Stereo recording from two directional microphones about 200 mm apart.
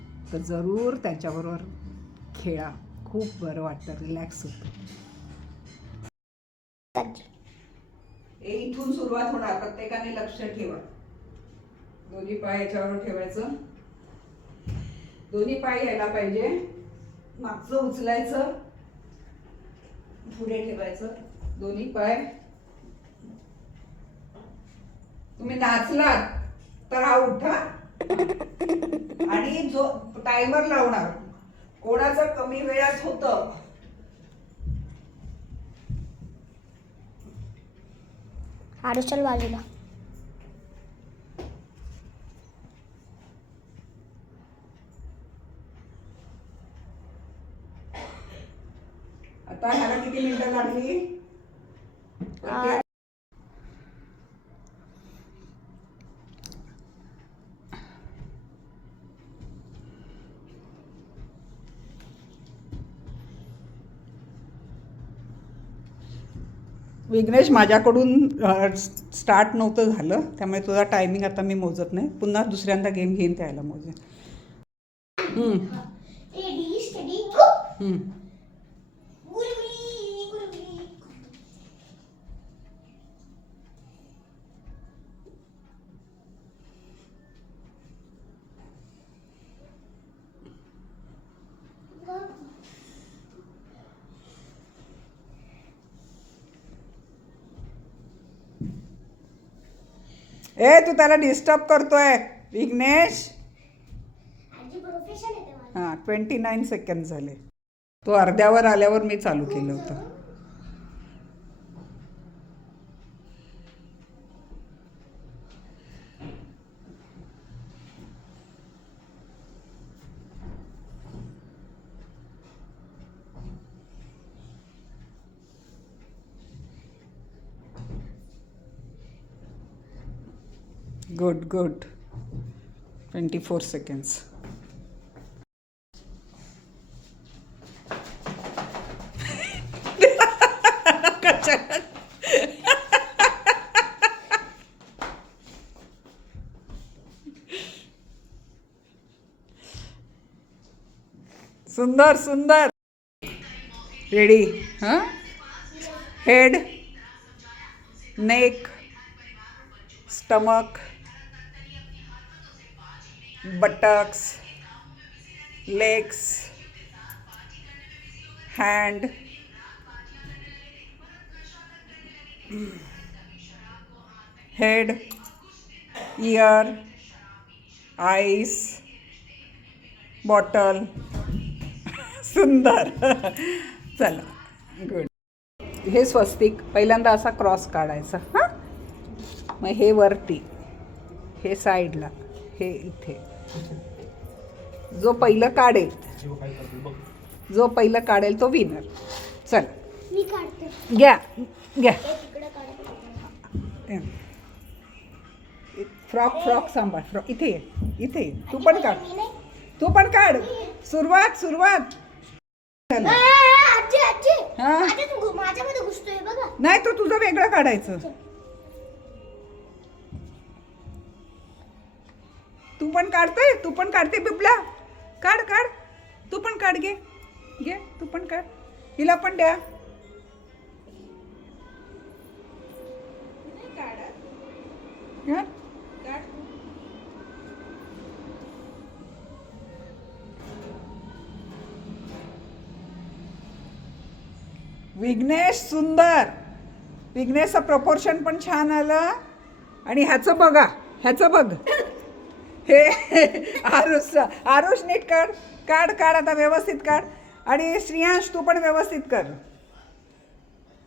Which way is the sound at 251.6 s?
50° right (ahead or behind).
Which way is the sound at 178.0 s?
10° right (ahead or behind).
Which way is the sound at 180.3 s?
10° right (ahead or behind).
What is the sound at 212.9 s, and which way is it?
A woman's voice, 5° left (ahead or behind).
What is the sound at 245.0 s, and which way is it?
A woman's voice, centre (ahead or behind).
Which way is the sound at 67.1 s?
10° right (ahead or behind).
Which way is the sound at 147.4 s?
Centre (ahead or behind).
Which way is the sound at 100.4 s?
15° right (ahead or behind).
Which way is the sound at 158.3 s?
5° right (ahead or behind).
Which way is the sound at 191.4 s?
5° left (ahead or behind).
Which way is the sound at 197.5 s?
5° left (ahead or behind).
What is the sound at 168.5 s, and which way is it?
A woman's voice, 10° right (ahead or behind).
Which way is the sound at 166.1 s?
5° right (ahead or behind).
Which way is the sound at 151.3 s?
5° right (ahead or behind).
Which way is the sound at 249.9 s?
10° right (ahead or behind).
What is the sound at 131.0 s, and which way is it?
Speech, 10° right (ahead or behind).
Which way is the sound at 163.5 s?
5° right (ahead or behind).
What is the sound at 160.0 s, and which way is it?
A woman's voice, 5° right (ahead or behind).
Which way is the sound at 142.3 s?
Centre (ahead or behind).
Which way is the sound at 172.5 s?
15° right (ahead or behind).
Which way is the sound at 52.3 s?
10° right (ahead or behind).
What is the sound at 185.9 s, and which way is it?
A woman's voice, 10° left (ahead or behind).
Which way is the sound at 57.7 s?
Centre (ahead or behind).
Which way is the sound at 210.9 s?
10° right (ahead or behind).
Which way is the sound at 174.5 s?
10° right (ahead or behind).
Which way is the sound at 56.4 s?
5° right (ahead or behind).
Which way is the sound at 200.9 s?
5° right (ahead or behind).